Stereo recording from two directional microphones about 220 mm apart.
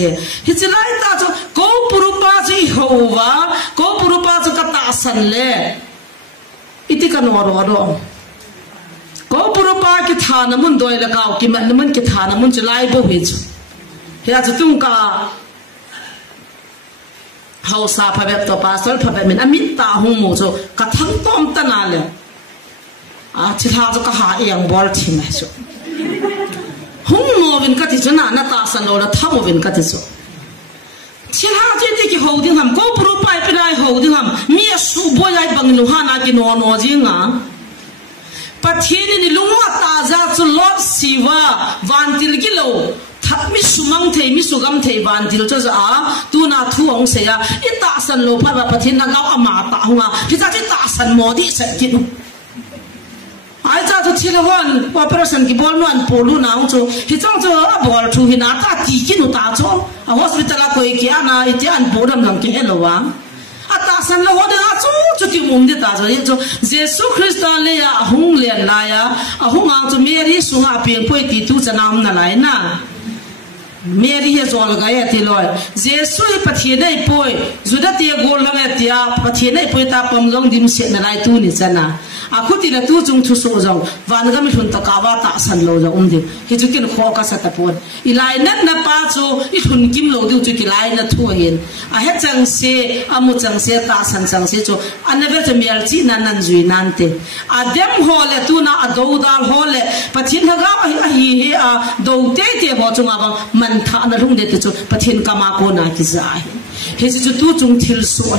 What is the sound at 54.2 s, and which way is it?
A man's voice, 55° left (ahead or behind).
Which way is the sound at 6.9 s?
55° left (ahead or behind).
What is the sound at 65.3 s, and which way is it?
Speech, 50° left (ahead or behind).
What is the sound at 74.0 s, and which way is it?
A man's voice, 55° left (ahead or behind).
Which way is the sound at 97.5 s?
55° left (ahead or behind).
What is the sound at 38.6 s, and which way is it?
Speech, 55° left (ahead or behind).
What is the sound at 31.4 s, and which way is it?
Speech, 55° left (ahead or behind).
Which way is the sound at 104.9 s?
55° left (ahead or behind).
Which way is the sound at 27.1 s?
55° left (ahead or behind).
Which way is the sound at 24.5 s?
55° left (ahead or behind).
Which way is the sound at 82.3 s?
55° left (ahead or behind).